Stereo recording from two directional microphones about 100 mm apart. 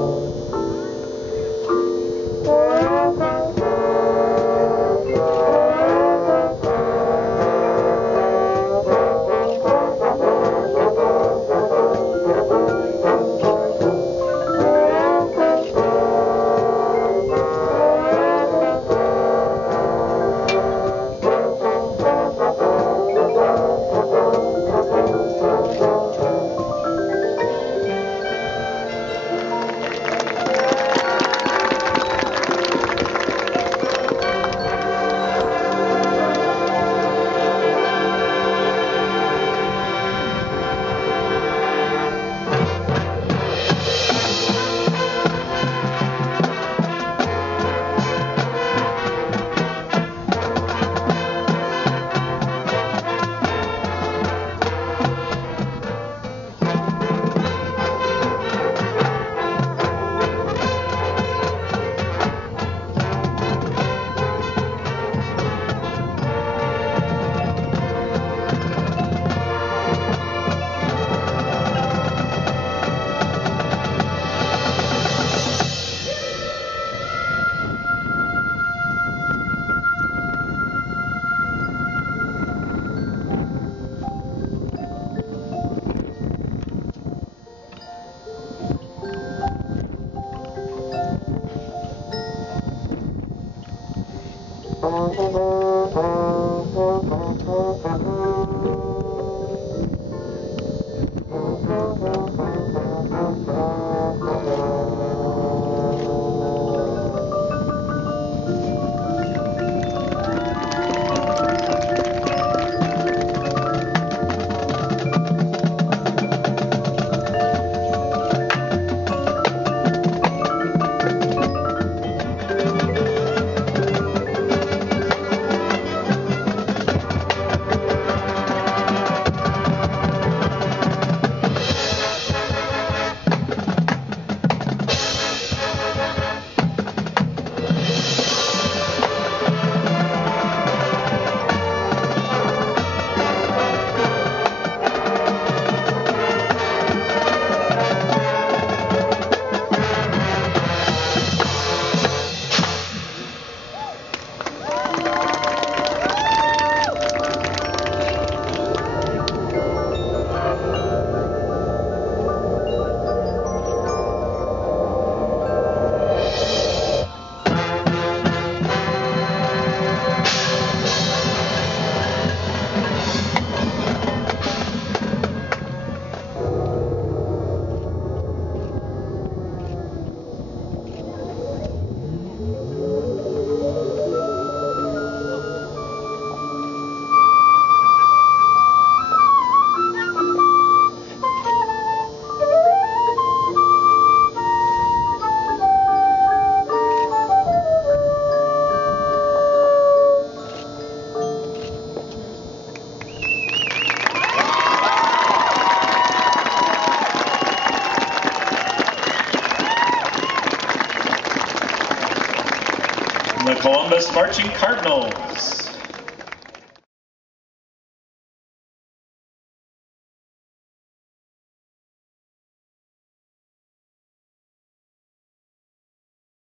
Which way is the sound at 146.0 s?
5° left (ahead or behind).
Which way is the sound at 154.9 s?
5° left (ahead or behind).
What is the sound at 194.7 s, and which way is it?
Music, 5° left (ahead or behind).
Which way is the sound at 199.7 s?
30° left (ahead or behind).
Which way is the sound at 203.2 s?
5° left (ahead or behind).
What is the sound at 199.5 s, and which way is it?
Music, 10° left (ahead or behind).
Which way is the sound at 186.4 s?
10° left (ahead or behind).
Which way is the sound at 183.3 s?
5° left (ahead or behind).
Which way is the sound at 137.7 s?
Centre (ahead or behind).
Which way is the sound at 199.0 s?
10° left (ahead or behind).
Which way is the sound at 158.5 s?
5° left (ahead or behind).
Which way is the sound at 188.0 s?
5° left (ahead or behind).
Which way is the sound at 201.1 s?
5° left (ahead or behind).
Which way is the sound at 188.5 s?
5° left (ahead or behind).